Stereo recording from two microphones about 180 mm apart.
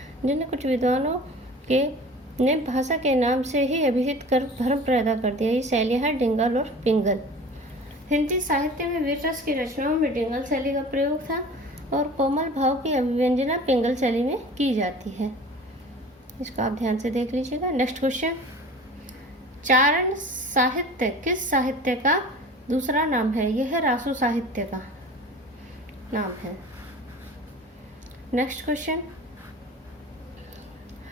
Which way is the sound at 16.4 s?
40° right (ahead or behind).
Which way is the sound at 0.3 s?
40° right (ahead or behind).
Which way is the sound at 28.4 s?
45° right (ahead or behind).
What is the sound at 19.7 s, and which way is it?
A woman's voice, 45° right (ahead or behind).